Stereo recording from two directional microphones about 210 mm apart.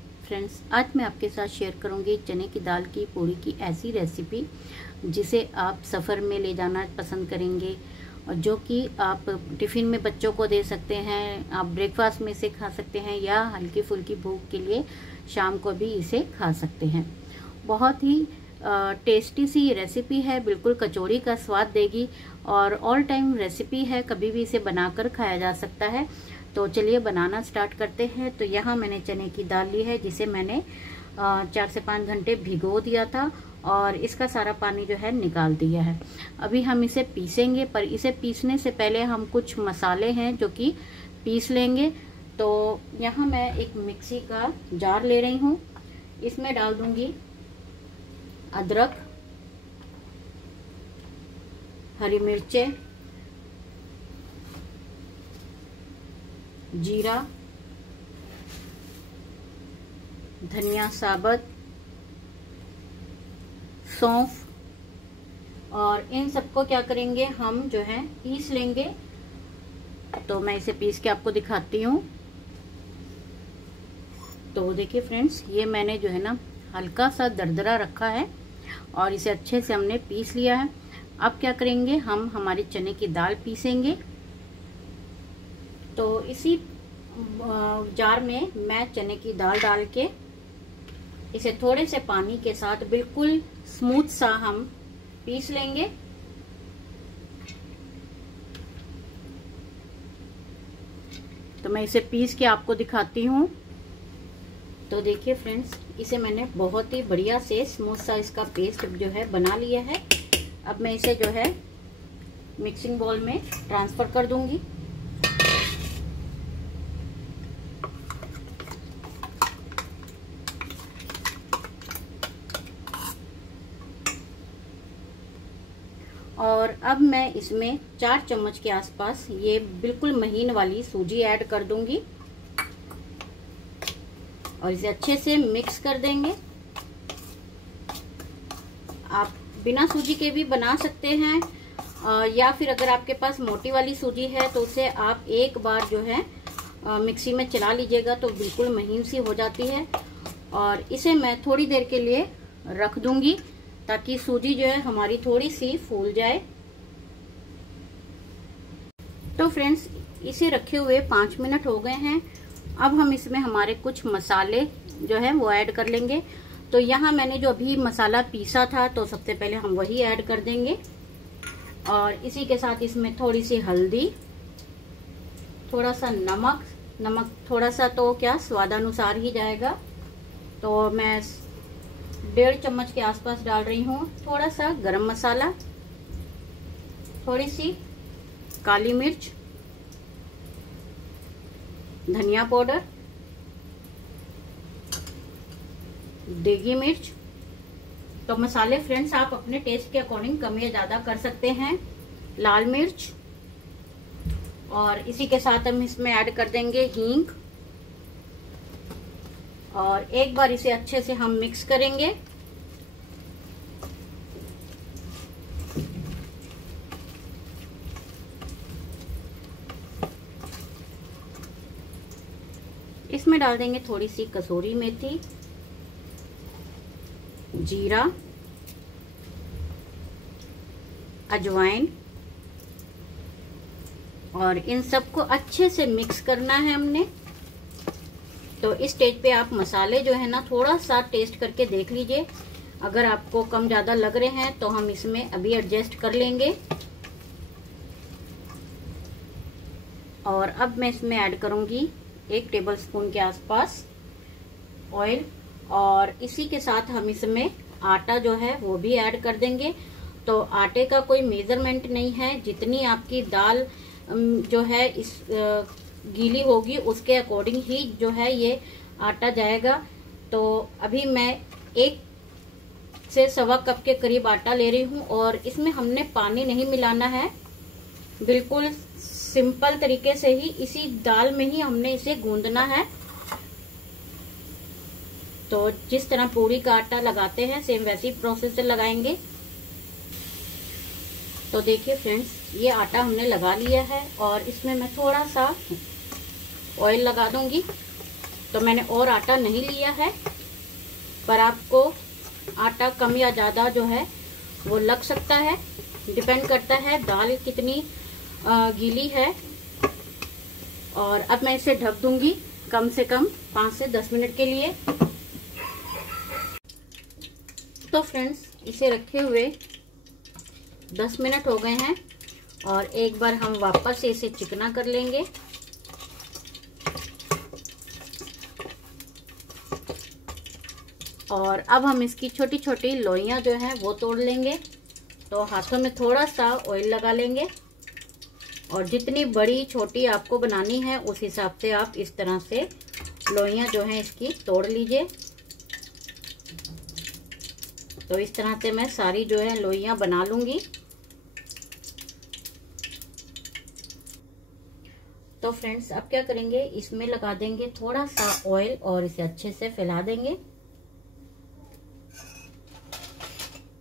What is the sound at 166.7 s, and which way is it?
A woman's voice, 20° left (ahead or behind).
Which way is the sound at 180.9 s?
20° left (ahead or behind).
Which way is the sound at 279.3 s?
30° left (ahead or behind).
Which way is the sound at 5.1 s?
Centre (ahead or behind).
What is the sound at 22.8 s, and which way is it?
A woman's voice, centre (ahead or behind).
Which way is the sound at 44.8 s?
20° left (ahead or behind).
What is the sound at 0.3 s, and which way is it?
A woman's voice, centre (ahead or behind).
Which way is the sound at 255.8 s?
20° left (ahead or behind).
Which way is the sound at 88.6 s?
25° left (ahead or behind).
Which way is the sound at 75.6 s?
Centre (ahead or behind).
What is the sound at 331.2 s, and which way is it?
Speech, 25° left (ahead or behind).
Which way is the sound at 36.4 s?
5° right (ahead or behind).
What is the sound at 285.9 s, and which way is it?
A woman's voice, 25° left (ahead or behind).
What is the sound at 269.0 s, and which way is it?
A woman's voice, 25° left (ahead or behind).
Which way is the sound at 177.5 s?
15° left (ahead or behind).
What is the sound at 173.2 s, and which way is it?
A woman's voice, 15° left (ahead or behind).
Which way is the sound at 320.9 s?
25° left (ahead or behind).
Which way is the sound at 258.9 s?
25° left (ahead or behind).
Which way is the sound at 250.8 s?
10° left (ahead or behind).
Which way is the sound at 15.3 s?
Centre (ahead or behind).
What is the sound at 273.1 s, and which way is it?
A woman's voice, 25° left (ahead or behind).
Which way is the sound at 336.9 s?
30° left (ahead or behind).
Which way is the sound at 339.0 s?
35° left (ahead or behind).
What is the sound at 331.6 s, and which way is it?
Speech, 10° left (ahead or behind).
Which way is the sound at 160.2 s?
15° left (ahead or behind).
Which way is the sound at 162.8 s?
15° right (ahead or behind).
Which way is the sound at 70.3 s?
10° left (ahead or behind).